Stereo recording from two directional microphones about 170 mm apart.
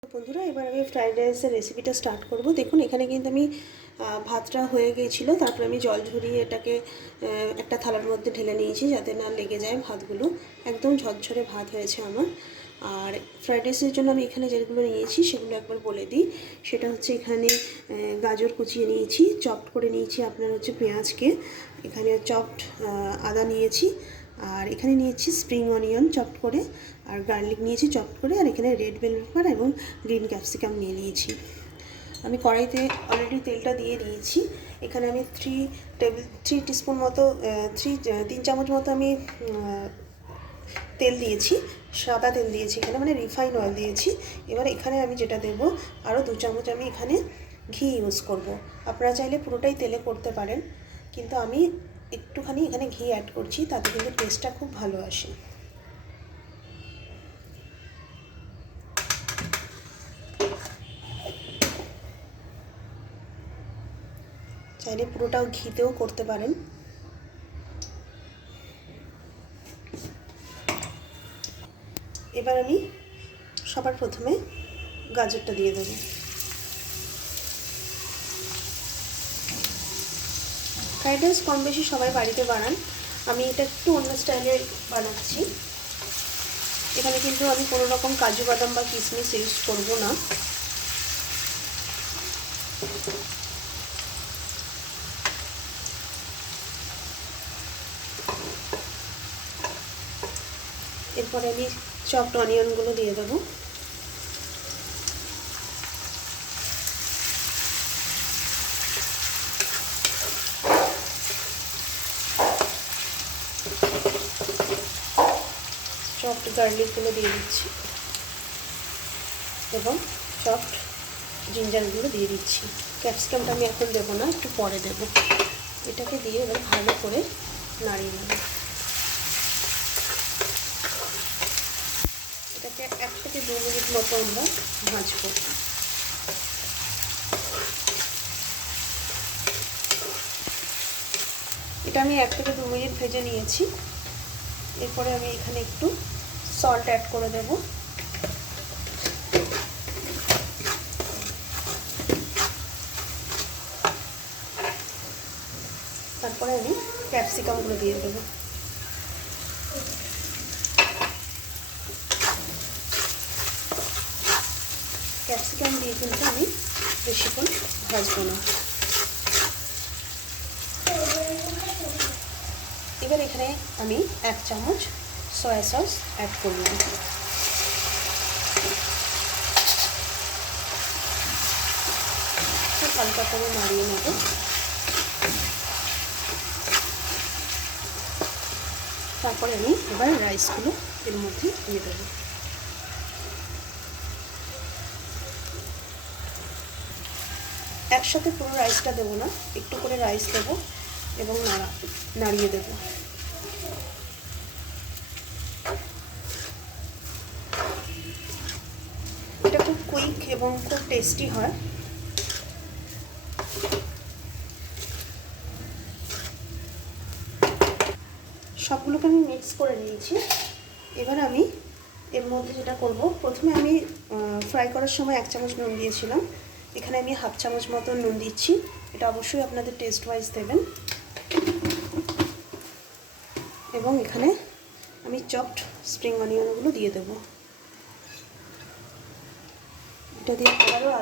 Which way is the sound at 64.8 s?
55° right (ahead or behind).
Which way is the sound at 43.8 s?
65° right (ahead or behind).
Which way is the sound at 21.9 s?
60° right (ahead or behind).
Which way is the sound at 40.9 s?
60° right (ahead or behind).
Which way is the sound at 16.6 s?
75° right (ahead or behind).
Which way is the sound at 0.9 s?
45° right (ahead or behind).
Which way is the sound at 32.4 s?
65° right (ahead or behind).